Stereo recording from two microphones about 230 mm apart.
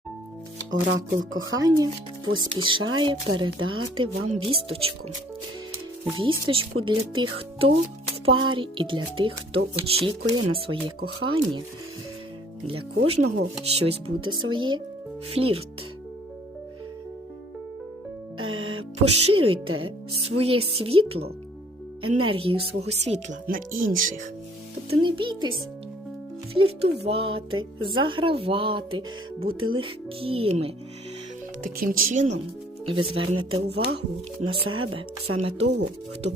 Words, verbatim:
Оракул кохання поспішає передати вам вісточку. Вісточку для тих, хто в парі, і для тих, хто очікує на своє кохання. Для кожного щось буде своє. Флірт. Е, поширюйте своє світло, енергію свого світла на інших. Тобто не бійтесь фліртувати, загравати, бути легкими. Таким чином ви звернете увагу на себе, саме того, хто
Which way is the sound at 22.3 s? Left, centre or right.
Right.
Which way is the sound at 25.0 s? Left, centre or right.
Right.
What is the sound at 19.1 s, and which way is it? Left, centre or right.
Speech, right.